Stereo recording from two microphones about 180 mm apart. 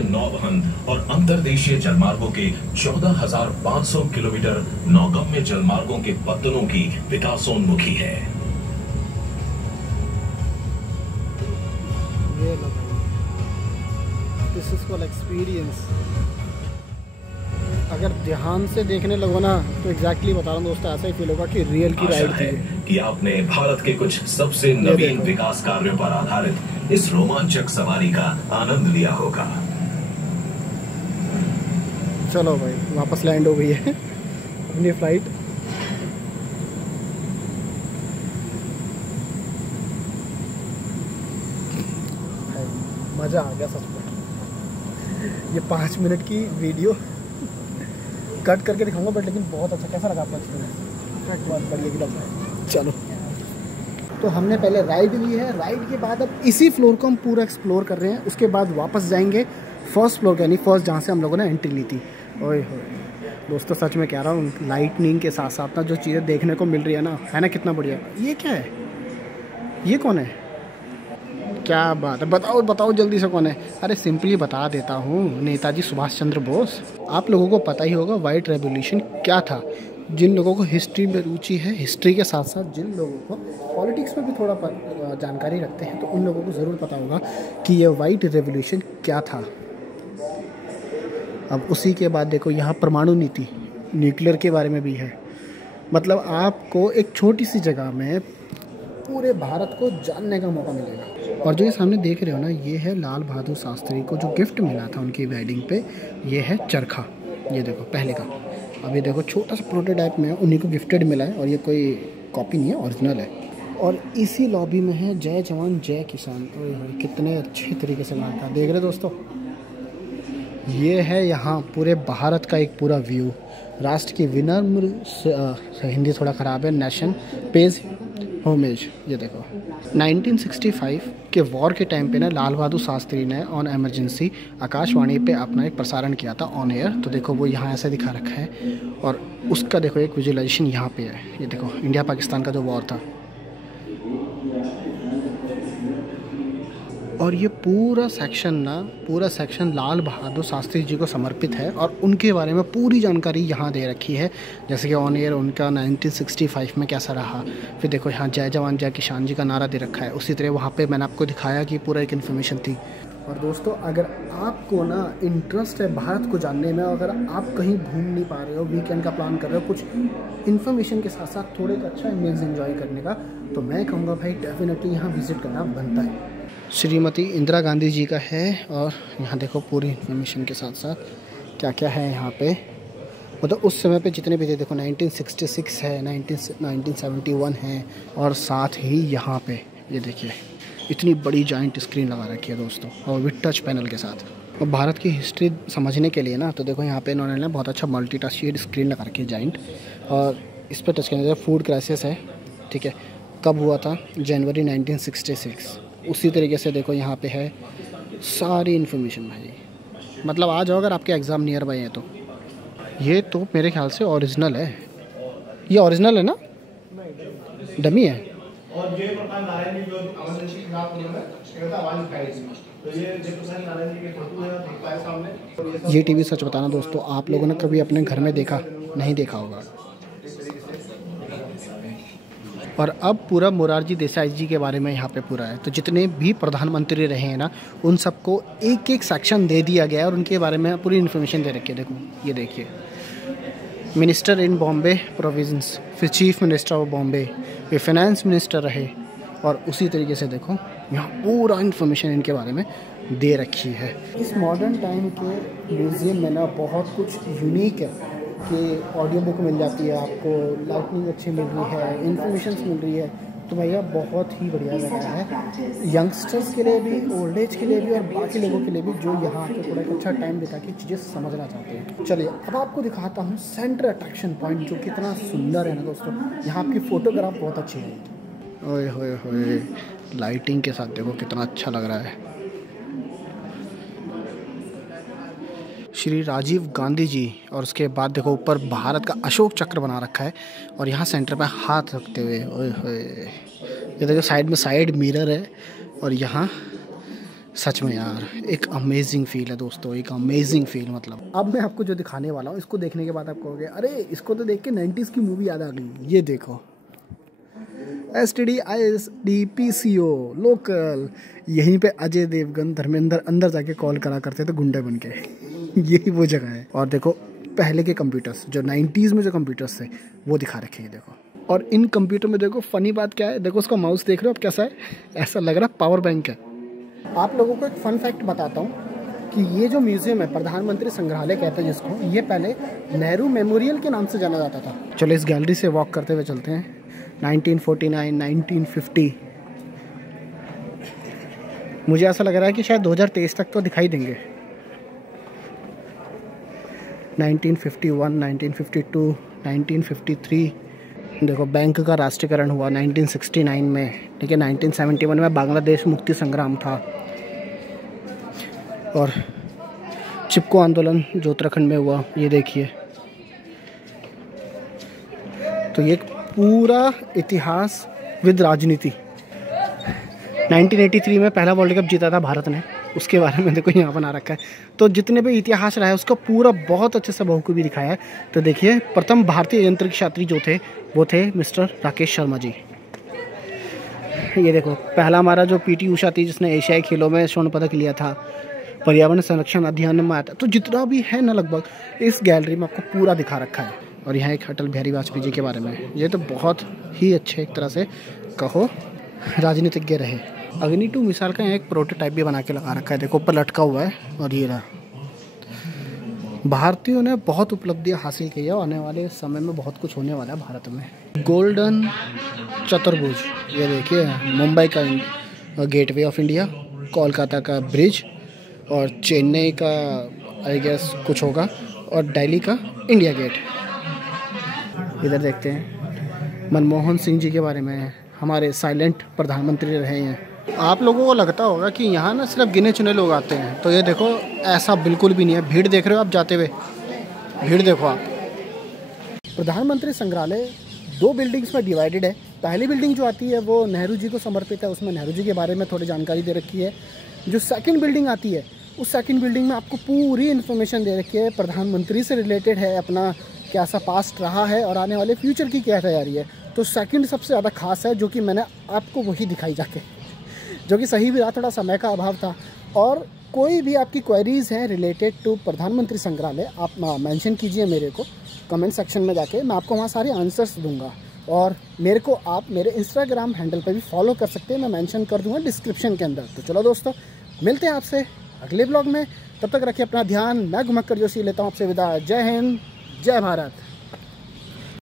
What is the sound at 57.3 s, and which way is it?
Speech, 20° left (ahead or behind).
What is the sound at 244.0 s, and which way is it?
Speech, 10° left (ahead or behind).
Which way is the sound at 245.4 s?
25° left (ahead or behind).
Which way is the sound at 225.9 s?
15° right (ahead or behind).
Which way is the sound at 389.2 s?
10° right (ahead or behind).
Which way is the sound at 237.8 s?
20° left (ahead or behind).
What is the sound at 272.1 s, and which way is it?
A woman's voice, 10° left (ahead or behind).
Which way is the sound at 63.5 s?
10° left (ahead or behind).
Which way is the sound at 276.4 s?
10° left (ahead or behind).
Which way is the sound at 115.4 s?
30° right (ahead or behind).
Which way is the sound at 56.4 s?
60° left (ahead or behind).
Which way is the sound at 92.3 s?
25° left (ahead or behind).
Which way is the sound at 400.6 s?
10° left (ahead or behind).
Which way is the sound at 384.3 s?
15° left (ahead or behind).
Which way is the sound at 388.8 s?
5° left (ahead or behind).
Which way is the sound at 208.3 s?
5° left (ahead or behind).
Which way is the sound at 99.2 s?
20° left (ahead or behind).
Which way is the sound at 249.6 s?
30° left (ahead or behind).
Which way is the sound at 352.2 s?
15° left (ahead or behind).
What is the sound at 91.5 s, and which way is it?
Speech, 20° left (ahead or behind).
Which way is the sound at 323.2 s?
10° left (ahead or behind).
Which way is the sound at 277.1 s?
10° left (ahead or behind).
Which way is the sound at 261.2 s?
15° left (ahead or behind).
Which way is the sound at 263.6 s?
10° left (ahead or behind).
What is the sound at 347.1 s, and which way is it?
Speech, 10° left (ahead or behind).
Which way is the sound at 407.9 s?
20° left (ahead or behind).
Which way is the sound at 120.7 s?
Centre (ahead or behind).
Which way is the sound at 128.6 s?
30° left (ahead or behind).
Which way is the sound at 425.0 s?
20° left (ahead or behind).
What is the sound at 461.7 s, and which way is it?
Speech, 20° left (ahead or behind).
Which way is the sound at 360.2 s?
20° left (ahead or behind).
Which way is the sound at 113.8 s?
20° right (ahead or behind).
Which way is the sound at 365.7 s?
20° left (ahead or behind).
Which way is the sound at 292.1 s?
25° left (ahead or behind).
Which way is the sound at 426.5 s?
25° left (ahead or behind).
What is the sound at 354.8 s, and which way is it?
Speech, 10° left (ahead or behind).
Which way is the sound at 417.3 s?
Centre (ahead or behind).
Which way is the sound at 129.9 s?
Centre (ahead or behind).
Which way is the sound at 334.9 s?
5° left (ahead or behind).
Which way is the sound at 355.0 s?
Centre (ahead or behind).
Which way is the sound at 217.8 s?
10° left (ahead or behind).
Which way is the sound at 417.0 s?
25° right (ahead or behind).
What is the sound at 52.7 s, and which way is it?
Speech, 45° left (ahead or behind).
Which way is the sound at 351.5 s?
30° left (ahead or behind).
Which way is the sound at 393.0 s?
5° left (ahead or behind).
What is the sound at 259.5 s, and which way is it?
A woman's voice, 10° left (ahead or behind).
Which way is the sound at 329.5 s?
10° left (ahead or behind).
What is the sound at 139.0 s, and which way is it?
A man's voice, centre (ahead or behind).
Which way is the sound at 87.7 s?
25° left (ahead or behind).